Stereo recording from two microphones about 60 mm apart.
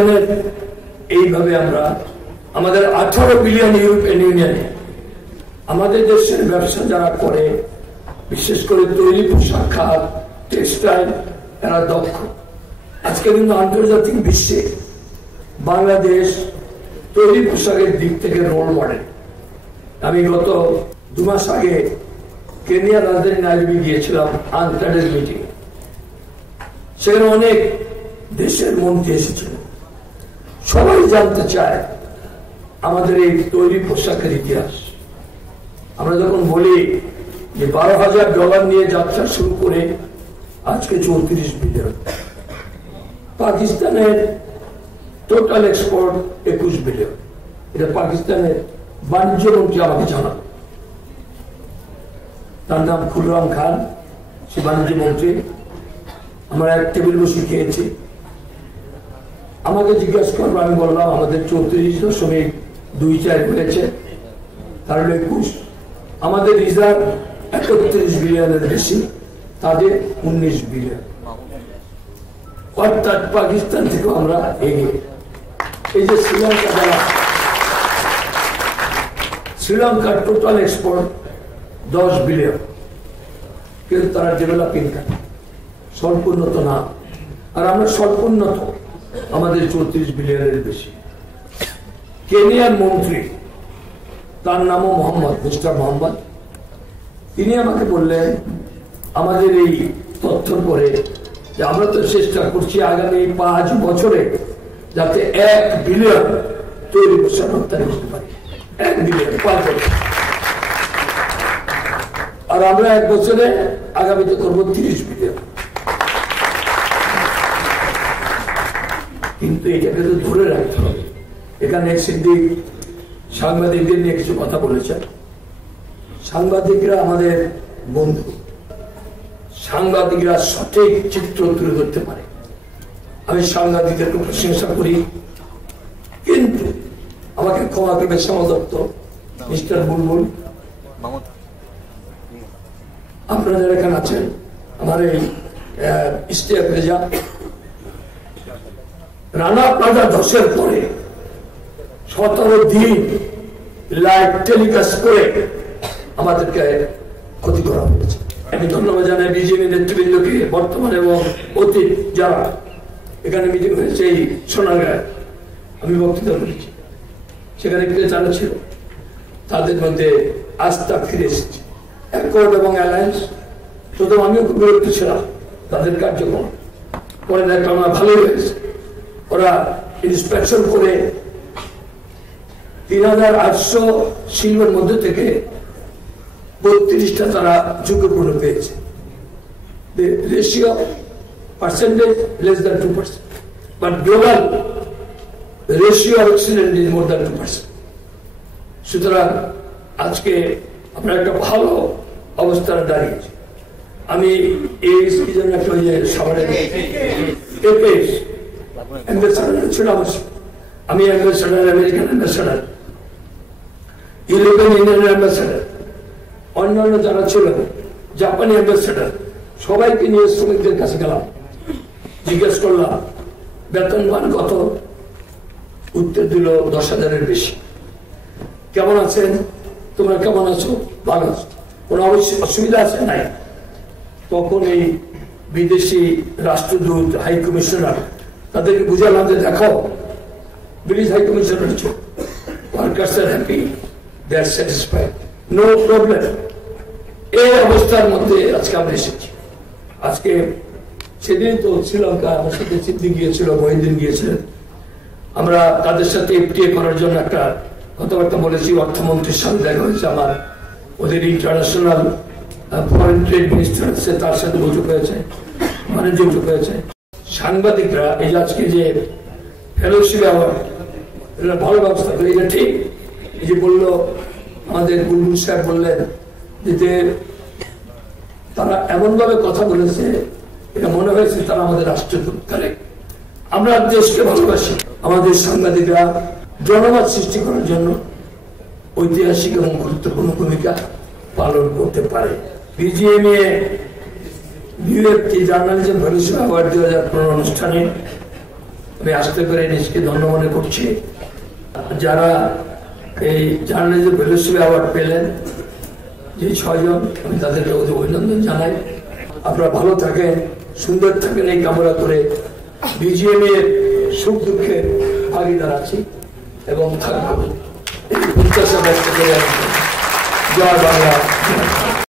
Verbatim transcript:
এইভাবে আমরা আমাদের আঠারো বিলিয়ন ইউরোপিয়ান ইউনিয়নে আমাদের দেশের ব্যবসা যারা করে, বিশেষ করে তৈরি পোশাক খাত, টেক্সটাইল, এরা দক্ষ। আজকে কিন্তু আন্তর্জাতিক বিশ্বে বাংলাদেশ তৈরি পোশাকের দিক থেকে রোল মডেল। আমি গত দু মাস আগে কেনিয়ার রাজধানী নাইরোবি গিয়েছিলাম আনক্টাডের মিটিং। সেখানে অনেক দেশের মন্ত্রী এসেছিল। সবাই জানতে চায় আমাদের এই তৈরি পোশাকের ইতিহাস। আমরা যখন বলি যে বারো হাজার ডলার নিয়ে যাত্রা শুরু করে আজকে চৌত্রিশ বিলিয়ন, পাকিস্তানের টোটাল এক্সপোর্ট একুশ বিলিয়ন, এটা পাকিস্তানের বাণিজ্য মন্ত্রী আমাকে জানান। তার নাম খুররাম খান, সে বাণিজ্য মন্ত্রী। আমরা এক টেবিল বসে খেয়েছি। আমাকে জিজ্ঞাসা করবো, আমি বললাম আমাদের চৌত্রিশ দশমিক দুই চার হয়েছে, তার হলো একুশ। আমাদের রিজার্ভ একত্রিশ বিলিয়নের বেশি, তাদের উনিশ বিলিয়ন, অর্থাৎ পাকিস্তান থেকে আমরা এগিয়ে। এই যে শ্রীলঙ্কা, যারা শ্রীলঙ্কার টোটাল এক্সপোর্ট দশ বিলিয়ন, কিন্তু তারা ডেভেলপিং কান্ট্রি, স্বল্পোন্নত না। আর আমরা স্বল্পোন্নত, আমাদের চৌত্রিশ বিলিয়নের বেশি। কেনিয়ার মন্ত্রী, তার নামও মোহাম্মদ, মিস্টার মোহাম্মদ, তিনি আমাকে বললেন আমাদের এই তথ্য পরে যে আমরা তো চেষ্টা করছি আগামী পাঁচ বছরে যাতে এক বিলিয়ন তৈরি পোশাক রপ্তানি করতে পারি। এক বিলিয়ন পাঁচ বছর। আর আমরা এক বছরে আগামীতে করবো তিরিশ বিলিয়ন। কিন্তু এটাকে তো ধরে রাখতে হবে। এখানে সিদ্দিক সাংবাদিকদের নিয়ে কিছু কথা বলেছেন। সাংবাদিকরা আমাদের বন্ধু, সাংবাদিকরা সঠিক চিত্র তুলে ধরতে পারে। আমি সাংবাদিকদেরকে প্রশংসা করি, কিন্তু আমাকে ক্ষমা করবে সমাদত্ত মিস্টার বুলবুল, আপনারা যারা এখানে আছেন, আমার এই স্টেপ রেজা, রানা প্লাজা ধসের পরে সতেরো দিন লাইভ টেলিকাস্ট করে আমাদেরকে ক্ষতি করা হয়েছে। আমি ধন্যবাদ জানাই বিজেপি নেতৃবৃন্দকে, বর্তমান এবং অতীত যারা এখানে মিটিং হয়েছে এই সোনারগাঁয়ে, আমি বক্তৃতা করেছি। সেখানে ক্রেতারা ছিল, তাদের মধ্যে আস্থা ফিরে এসেছে। অ্যাকর্ড এবং অ্যালায়েন্স প্রথম আমিও খুব বিরক্ত ছিলাম তাদের কার্যক্রম, পরে দেখলাম না ভালোই হয়েছে। ওরা ইন্সপেকশন করে তিন হাজার আটশো শিল্পের মধ্যে থেকে বত্রিশটা তারা ঝুঁকিপূর্ণ পেয়েছে। Ratio percentage less than two percent, but global ratio of accident is more than two percent. সুতরাং আজকে আমরা একটা ভালো অবস্থানে দাঁড়িয়েছি। আমি এই কি জন্য একটা ওই যে সবাই অ্যাম্বাসেডার ছিল অবশ্য, আমি অ্যাম্বাসেডার, আমেরিকান অ্যাম্বাসেডার, ইউরোপিয়ান ইউনিয়নের অ্যাম্বাসেডার, অন্যান্য যারা ছিল জাপানি অ্যাম্বাসেডার, সবাইকে নিয়ে শ্রমিকদের কাছে গেলাম, জিজ্ঞেস করলাম বেতন মান কত। উত্তর দিল দশ হাজারের বেশি। কেমন আছেন, তোমরা কেমন আছো? ভালো আছো। কোনো অসুবিধা আছে? নাই। তখন এই বিদেশি রাষ্ট্রদূত, হাই কমিশনার, তাদেরকে বুঝালাম যে দেখো ব্রিটিশ হাই কমিশনার ছিল, ওয়ার্কার্স আর হ্যাপি, দে আর স্যাটিসফাইড, নো প্রবলেম। এই অবস্থার মধ্যে আজকে আমরা এসেছি। আজকে সেদিন তো শ্রীলঙ্কা আমার সাথে সিদ্ধি গিয়েছিল, মহিউদ্দিন গিয়েছিলেন। আমরা তাদের সাথে এফটিএ করার জন্য একটা কথাবার্তা বলেছি, অর্থমন্ত্রীর সাথে দেখা হয়েছে আমার, ওদের ইন্টারন্যাশনাল ফরেন ট্রেড মিনিস্টার আছে তার সাথে বৈঠক হয়েছে, বাণিজ্য বৈঠক হয়েছে। সাংবাদিকরা এই আজকে যে ফেলোশিপ অ্যাওয়ার্ড, এটা ভালো ব্যবস্থা করে, এটা ঠিক। এই যে বললো আমাদের বুলবুল সাহেব বললেন যে তারা এমন ভাবে কথা বলেছে, এটা মনে হয়েছে তারা আমাদের রাষ্ট্রদূত। কারেক্ট, আমরা দেশকে ভালোবাসি। আমাদের সাংবাদিকরা জনমত সৃষ্টি করার জন্য ঐতিহাসিক এবং গুরুত্বপূর্ণ ভূমিকা পালন করতে পারে। BGMA BFT journalism fellowship award দুই হাজার পনেরো অনুষ্ঠানে আমি আসতে পেরে নিজকে ধন্য মনে করছি। যারা এই জার্নালিজম ফেলোশিপ অ্যাওয়ার্ড পেলেন, যে ছয়জন, আমি তাদেরকে অভিনন্দন জানাই। আপনারা ভালো থাকেন, সুন্দর থাকেন এই কামনা করে বিজিএমএ এর সুখ দুঃখে ভাগিদার আছি এবং থাকবো এই প্রত্যাশা ব্যক্ত করে। জয় বাংলা।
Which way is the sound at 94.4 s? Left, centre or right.
Left.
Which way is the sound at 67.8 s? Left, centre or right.
Left.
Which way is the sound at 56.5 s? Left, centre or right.
Left.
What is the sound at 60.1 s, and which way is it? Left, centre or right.
A man's voice, left.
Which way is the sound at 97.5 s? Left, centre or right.
Left.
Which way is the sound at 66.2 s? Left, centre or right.
Left.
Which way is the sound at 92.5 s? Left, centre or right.
Left.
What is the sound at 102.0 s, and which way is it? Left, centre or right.
A man's voice, left.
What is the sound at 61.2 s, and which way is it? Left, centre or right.
A man's voice, left.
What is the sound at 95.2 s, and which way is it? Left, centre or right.
A man's voice, left.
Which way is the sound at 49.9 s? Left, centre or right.
Left.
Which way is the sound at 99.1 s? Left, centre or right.
Left.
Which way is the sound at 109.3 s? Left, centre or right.
Centre.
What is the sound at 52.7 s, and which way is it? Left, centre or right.
A man's voice, left.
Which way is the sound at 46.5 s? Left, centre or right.
Left.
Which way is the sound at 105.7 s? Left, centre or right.
Left.